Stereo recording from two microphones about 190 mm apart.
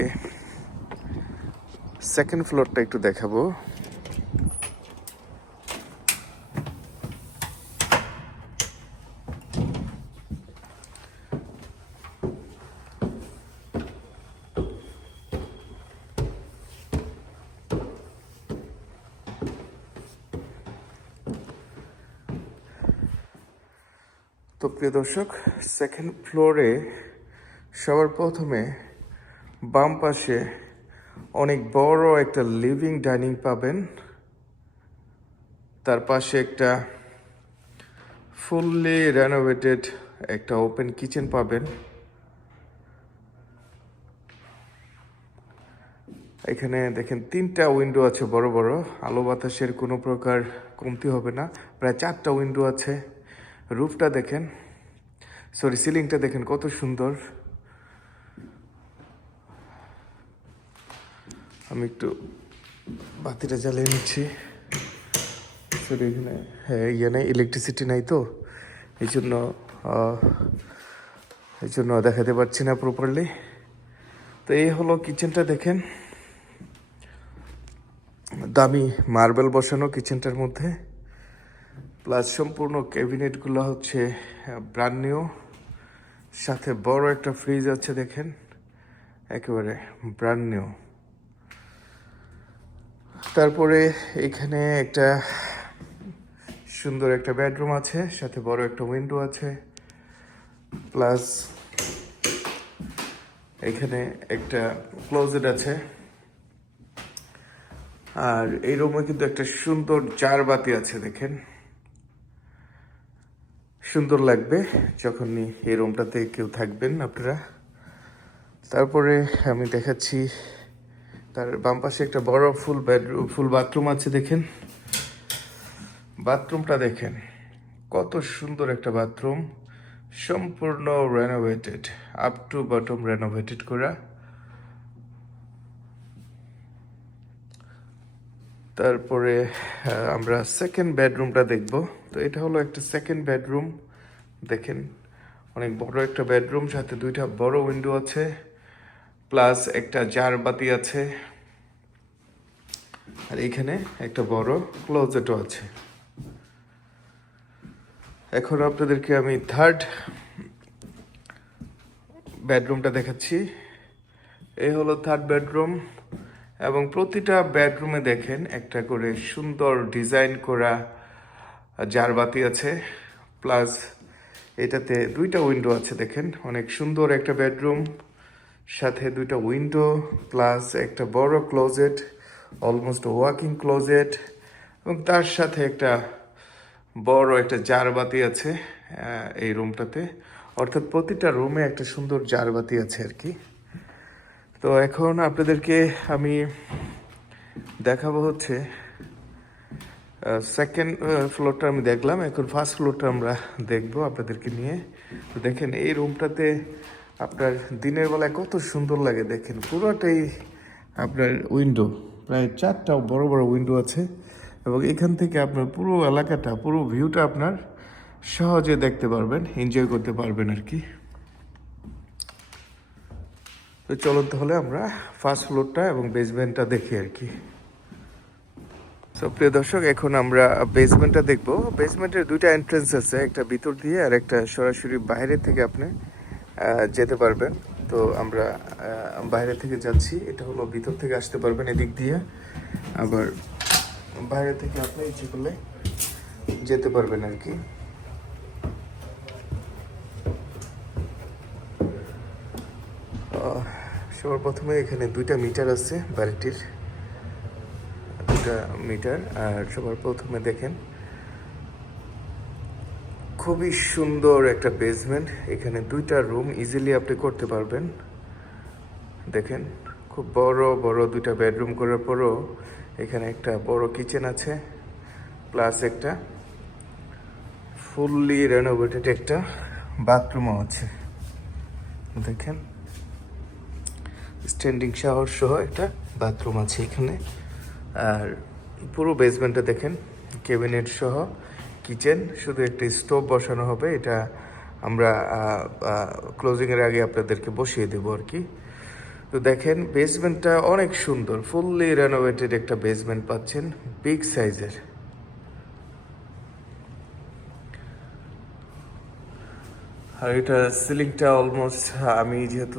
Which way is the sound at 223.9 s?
10° right (ahead or behind).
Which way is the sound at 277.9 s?
5° right (ahead or behind).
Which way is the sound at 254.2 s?
5° right (ahead or behind).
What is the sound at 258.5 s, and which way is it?
Speech, 5° right (ahead or behind).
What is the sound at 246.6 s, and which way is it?
Speech, 20° right (ahead or behind).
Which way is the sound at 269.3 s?
5° right (ahead or behind).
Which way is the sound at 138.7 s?
Centre (ahead or behind).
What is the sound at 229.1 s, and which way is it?
A man's voice, 5° right (ahead or behind).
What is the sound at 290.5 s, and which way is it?
A man's voice, centre (ahead or behind).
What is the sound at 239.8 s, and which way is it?
A man's voice, 15° right (ahead or behind).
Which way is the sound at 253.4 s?
15° right (ahead or behind).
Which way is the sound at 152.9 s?
Centre (ahead or behind).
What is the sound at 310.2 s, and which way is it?
A man's voice, 5° right (ahead or behind).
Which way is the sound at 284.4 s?
Centre (ahead or behind).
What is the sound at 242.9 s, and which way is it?
Speech, centre (ahead or behind).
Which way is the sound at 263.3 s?
15° right (ahead or behind).